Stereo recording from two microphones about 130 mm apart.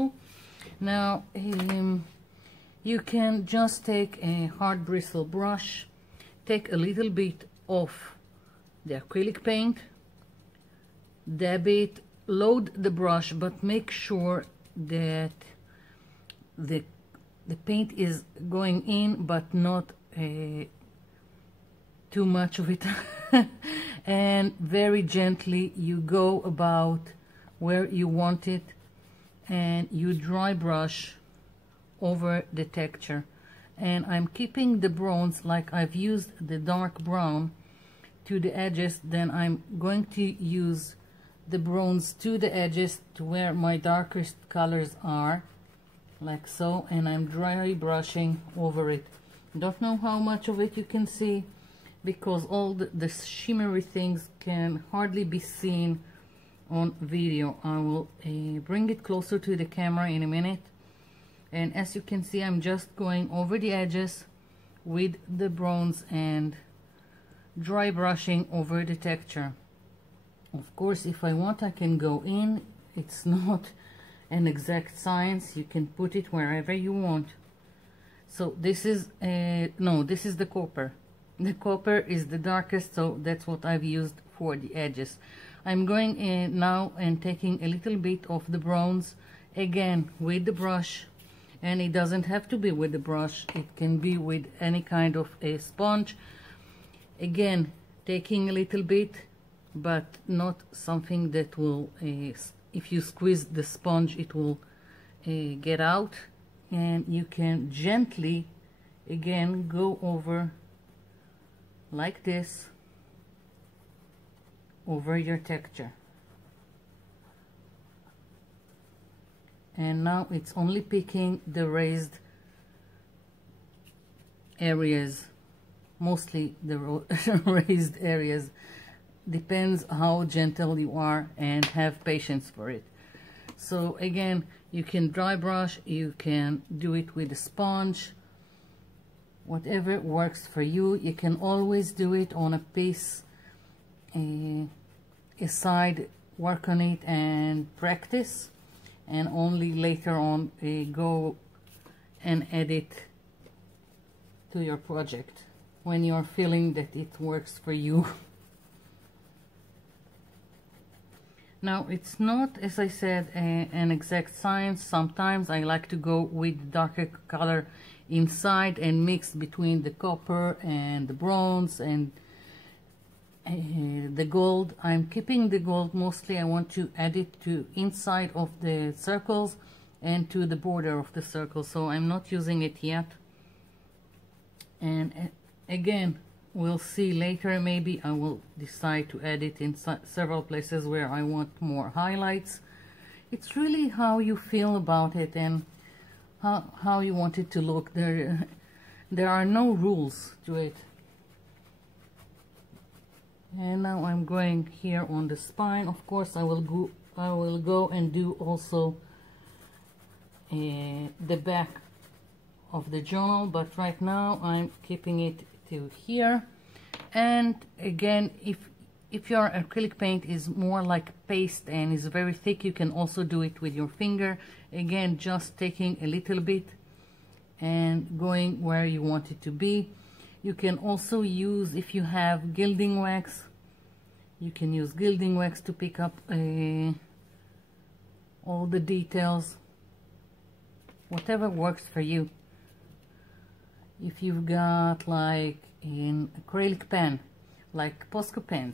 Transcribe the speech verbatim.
Now um, you can just take a hard bristle brush, take a little bit of the acrylic paint, dab it, load the brush, but make sure that the the paint is going in, but not uh, too much of it. And very gently you go about where you want it, and you dry brush over the texture. And I'm keeping the bronze, like I've used the dark brown to the edges, then I'm going to use the bronze to the edges to where my darkest colors are, like so, and I'm dry brushing over it. Don't know how much of it you can see, because all the, the shimmery things can hardly be seen on video. I will uh, bring it closer to the camera in a minute. And as you can see, I'm just going over the edges with the bronze and dry brushing over the texture. Of course, if I want, I can go in. It's not an exact science. You can put it wherever you want. So this is a, no, this is the copper. The copper is the darkest, so that's what I've used for the edges. I'm going in now and taking a little bit of the bronze again with the brush, and it doesn't have to be with the brush, it can be with any kind of a sponge. Again, taking a little bit, but not something that will, uh, if you squeeze the sponge, it will uh, get out. And you can gently again go over like this over your texture. And now it's only picking the raised areas, mostly the raised areas. Depends how gentle you are, and have patience for it. So again, you can dry brush, you can do it with a sponge, whatever works for you. You can always do it on a piece a, a side, work on it and practice, and only later on uh, go and edit to your project when you're feeling that it works for you. Now, it's not, as I said, a, an exact science. Sometimes I like to go with darker color inside and mix between the copper and the bronze and uh, the gold. I'm keeping the gold mostly. I want to add it to inside of the circles and to the border of the circle, so I'm not using it yet. And uh, again, we'll see later, maybe I will decide to add it in several places where I want more highlights. It's really how you feel about it and how, how you want it to look. There, there are no rules to it. And now I'm going here on the spine. Of course, I will go, I will go and do also uh, the back of the journal, but right now I'm keeping it to here. And again, if if your acrylic paint is more like paste and is very thick, you can also do it with your finger. Again, just taking a little bit and going where you want it to be. You can also use, if you have gilding wax, you can use gilding wax to pick up uh, all the details, whatever works for you. If you've got like an acrylic pen, like Posca pens,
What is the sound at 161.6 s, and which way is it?
Speech, 5° left (ahead or behind).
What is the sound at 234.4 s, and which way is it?
Speech, 15° left (ahead or behind).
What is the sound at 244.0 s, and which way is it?
Speech, 25° left (ahead or behind).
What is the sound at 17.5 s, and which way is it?
A woman's voice, 15° left (ahead or behind).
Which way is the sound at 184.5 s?
10° left (ahead or behind).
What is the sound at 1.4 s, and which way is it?
A woman's voice, 20° left (ahead or behind).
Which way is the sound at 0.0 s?
Centre (ahead or behind).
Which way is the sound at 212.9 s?
50° left (ahead or behind).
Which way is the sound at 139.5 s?
25° left (ahead or behind).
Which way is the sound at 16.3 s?
15° left (ahead or behind).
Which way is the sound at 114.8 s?
15° left (ahead or behind).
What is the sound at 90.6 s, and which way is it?
Speech, centre (ahead or behind).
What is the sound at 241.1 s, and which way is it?
Speech, 15° left (ahead or behind).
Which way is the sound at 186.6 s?
Centre (ahead or behind).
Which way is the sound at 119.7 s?
25° left (ahead or behind).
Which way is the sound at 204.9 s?
25° left (ahead or behind).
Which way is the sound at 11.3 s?
5° left (ahead or behind).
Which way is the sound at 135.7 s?
5° left (ahead or behind).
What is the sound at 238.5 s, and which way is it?
Speech, 15° left (ahead or behind).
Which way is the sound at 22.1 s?
10° left (ahead or behind).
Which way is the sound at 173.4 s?
30° left (ahead or behind).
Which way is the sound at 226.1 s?
10° left (ahead or behind).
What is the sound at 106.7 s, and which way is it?
Speech, 15° left (ahead or behind).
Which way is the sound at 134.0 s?
10° left (ahead or behind).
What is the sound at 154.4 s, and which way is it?
Speech, 35° left (ahead or behind).